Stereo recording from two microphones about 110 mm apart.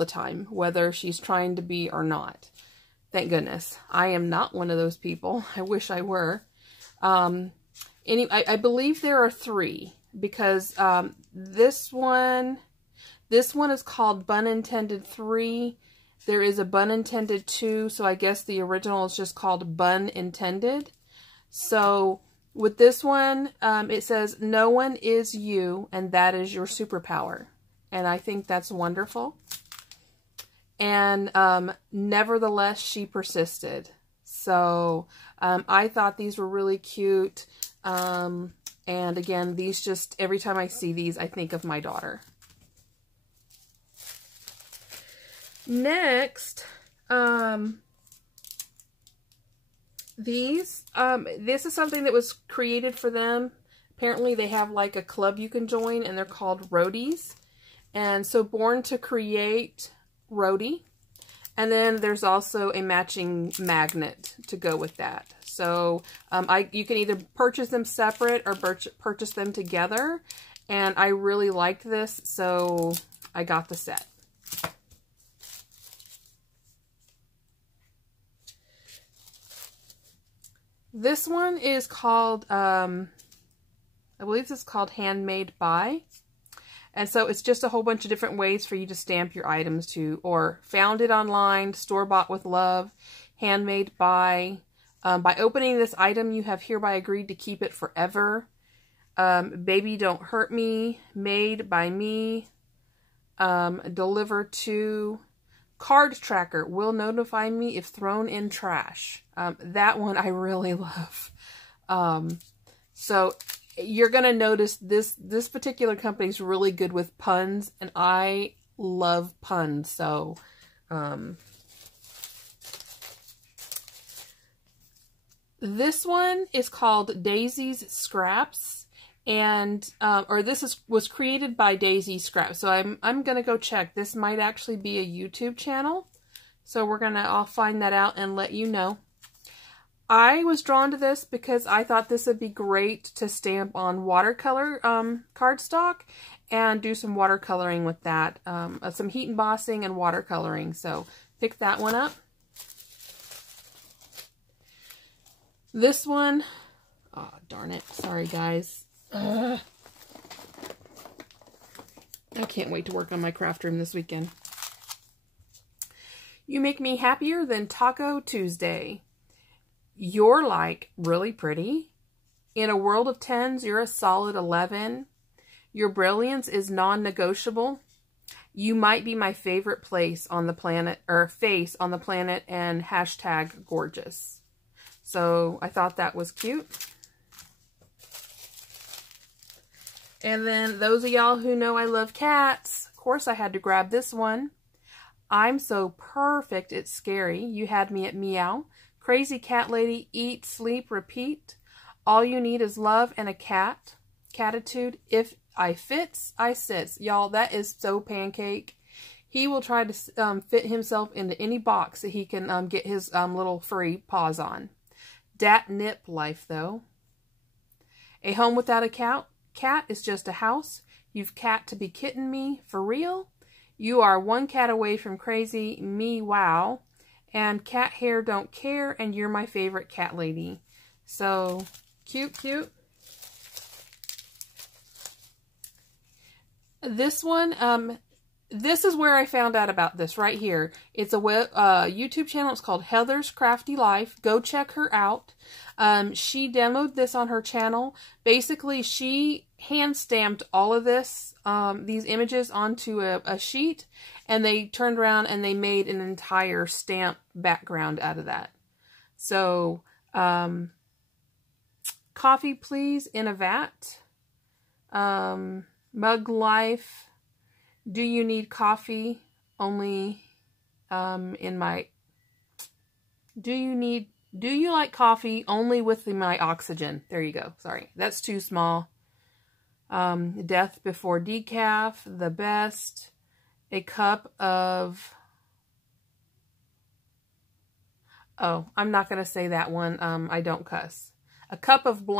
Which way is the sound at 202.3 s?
25° right (ahead or behind).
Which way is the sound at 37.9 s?
45° right (ahead or behind).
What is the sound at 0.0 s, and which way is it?
Speech, 35° right (ahead or behind).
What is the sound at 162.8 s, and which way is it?
Speech, 90° right.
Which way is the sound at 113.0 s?
30° right (ahead or behind).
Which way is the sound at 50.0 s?
30° right (ahead or behind).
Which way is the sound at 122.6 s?
35° right (ahead or behind).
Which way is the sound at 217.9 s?
25° right (ahead or behind).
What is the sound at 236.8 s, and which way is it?
Speech, 40° right (ahead or behind).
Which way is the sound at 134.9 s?
40° right (ahead or behind).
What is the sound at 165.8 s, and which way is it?
Speech, 25° right (ahead or behind).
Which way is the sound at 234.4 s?
35° right (ahead or behind).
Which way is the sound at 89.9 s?
30° right (ahead or behind).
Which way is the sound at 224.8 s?
25° right (ahead or behind).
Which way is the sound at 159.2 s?
45° right (ahead or behind).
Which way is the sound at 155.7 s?
45° right (ahead or behind).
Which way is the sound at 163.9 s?
75° right (ahead or behind).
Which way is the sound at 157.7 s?
55° right (ahead or behind).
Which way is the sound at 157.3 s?
65° right (ahead or behind).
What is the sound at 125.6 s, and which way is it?
Speech, 40° right (ahead or behind).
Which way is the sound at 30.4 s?
40° right (ahead or behind).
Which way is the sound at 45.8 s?
20° right (ahead or behind).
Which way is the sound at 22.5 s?
35° right (ahead or behind).